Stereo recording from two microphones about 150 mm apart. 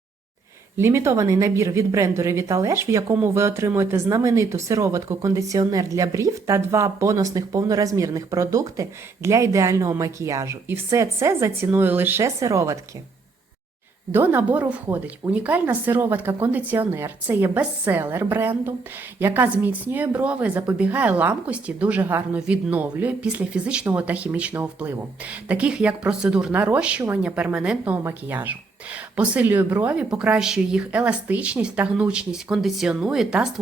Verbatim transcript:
Лімітований набір від бренду Revitalège, в якому ви отримуєте знамениту сироватку-кондиціонер для брів та два бонусних повнорозмірних продукти для ідеального макіяжу. І все це за ціною лише сироватки. До набору входить унікальна сироватка-кондиціонер, це є бестселер бренду, яка зміцнює брови, запобігає ламкості, дуже гарно відновлює після фізичного та хімічного впливу, таких як процедур нарощування перманентного макіяжу. Посилює брові, покращує їх еластичність та гнучність, кондиціонує та створює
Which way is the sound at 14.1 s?
15° right (ahead or behind).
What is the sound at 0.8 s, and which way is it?
Speech, 15° right (ahead or behind).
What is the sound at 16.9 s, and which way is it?
A woman's voice, 15° right (ahead or behind).